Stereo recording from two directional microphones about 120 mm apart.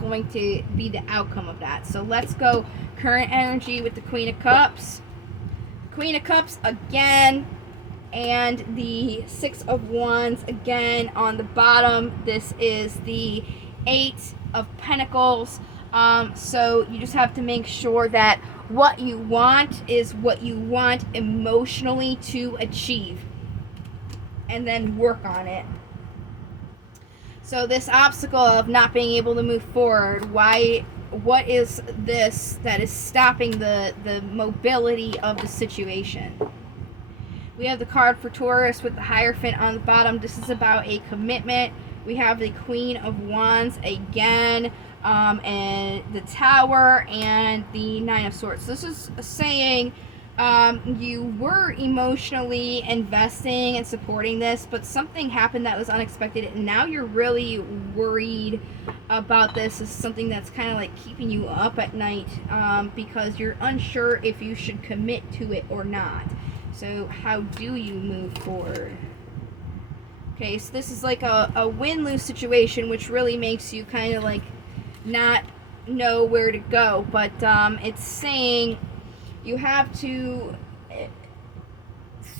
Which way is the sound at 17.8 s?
30° right (ahead or behind).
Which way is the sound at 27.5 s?
65° right (ahead or behind).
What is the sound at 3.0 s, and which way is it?
A woman's voice, 60° right (ahead or behind).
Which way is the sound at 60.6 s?
75° right (ahead or behind).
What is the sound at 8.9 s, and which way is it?
A woman's voice, 45° right (ahead or behind).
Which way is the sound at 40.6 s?
65° right (ahead or behind).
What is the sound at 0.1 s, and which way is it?
A woman's voice, 60° right (ahead or behind).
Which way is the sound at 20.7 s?
75° right (ahead or behind).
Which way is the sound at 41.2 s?
65° right (ahead or behind).